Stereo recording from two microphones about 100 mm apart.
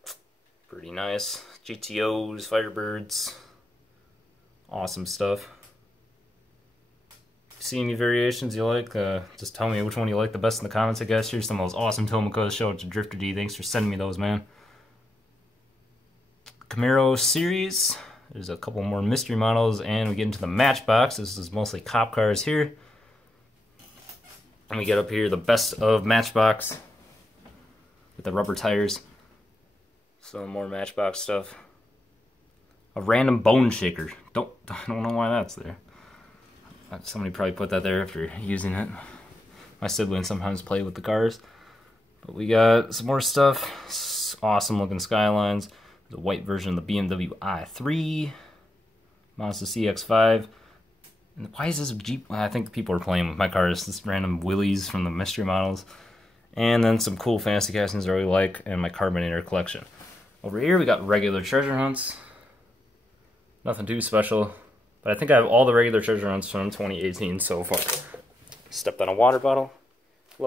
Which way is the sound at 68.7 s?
Centre (ahead or behind).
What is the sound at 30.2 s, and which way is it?
Speech, 5° left (ahead or behind).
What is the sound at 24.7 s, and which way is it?
Speech, 5° left (ahead or behind).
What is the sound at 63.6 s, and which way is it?
Speech, 15° right (ahead or behind).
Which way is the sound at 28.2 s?
Centre (ahead or behind).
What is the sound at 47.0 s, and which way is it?
Speech, centre (ahead or behind).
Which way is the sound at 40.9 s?
Centre (ahead or behind).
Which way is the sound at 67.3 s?
15° right (ahead or behind).